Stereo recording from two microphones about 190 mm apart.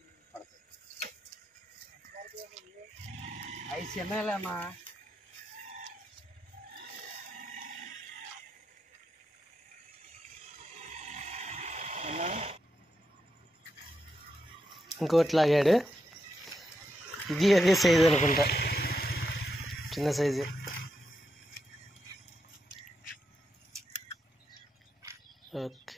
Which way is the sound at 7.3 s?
45° right (ahead or behind).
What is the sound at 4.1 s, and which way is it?
Speech, 5° left (ahead or behind).